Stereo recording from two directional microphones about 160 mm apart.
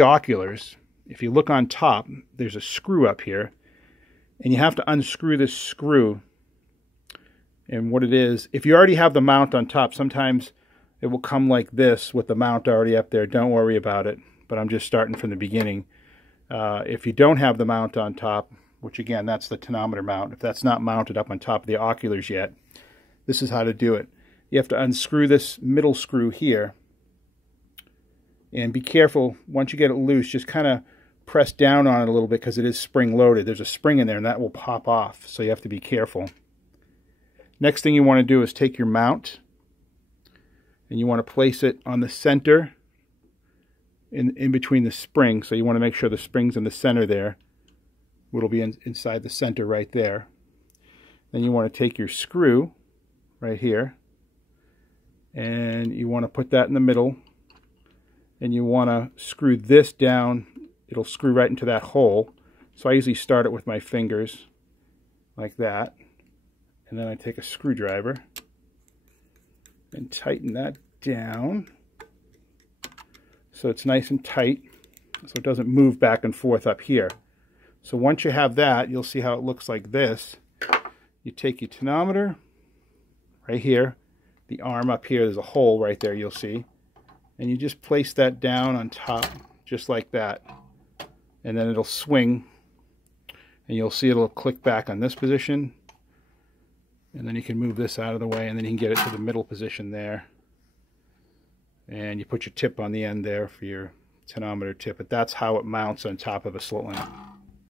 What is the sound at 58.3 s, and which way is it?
Speech, 10° left (ahead or behind).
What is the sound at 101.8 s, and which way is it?
Speech, 5° left (ahead or behind).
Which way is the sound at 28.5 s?
10° left (ahead or behind).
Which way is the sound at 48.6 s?
25° left (ahead or behind).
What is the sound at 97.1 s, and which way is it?
Speech, centre (ahead or behind).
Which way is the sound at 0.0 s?
Centre (ahead or behind).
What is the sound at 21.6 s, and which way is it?
Speech, 10° left (ahead or behind).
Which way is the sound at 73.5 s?
15° left (ahead or behind).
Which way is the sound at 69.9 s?
10° left (ahead or behind).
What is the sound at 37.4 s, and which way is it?
Speech, 10° left (ahead or behind).